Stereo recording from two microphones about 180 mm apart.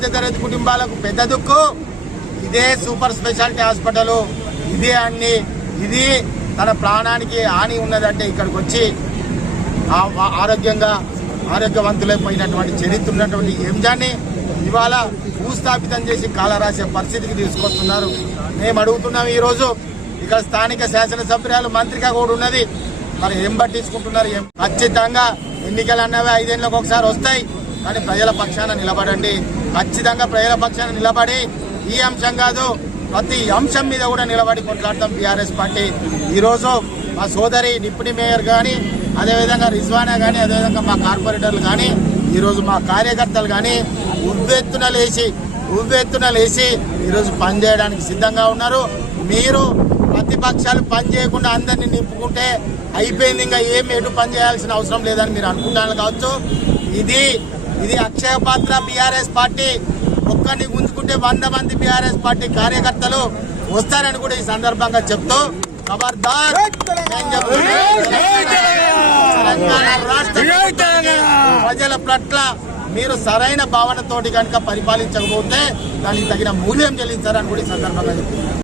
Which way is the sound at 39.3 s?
Centre (ahead or behind).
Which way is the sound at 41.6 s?
Centre (ahead or behind).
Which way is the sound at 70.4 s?
55° left (ahead or behind).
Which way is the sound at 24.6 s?
5° left (ahead or behind).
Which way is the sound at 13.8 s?
Centre (ahead or behind).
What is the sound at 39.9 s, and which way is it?
A man's voice, centre (ahead or behind).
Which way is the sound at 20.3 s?
5° left (ahead or behind).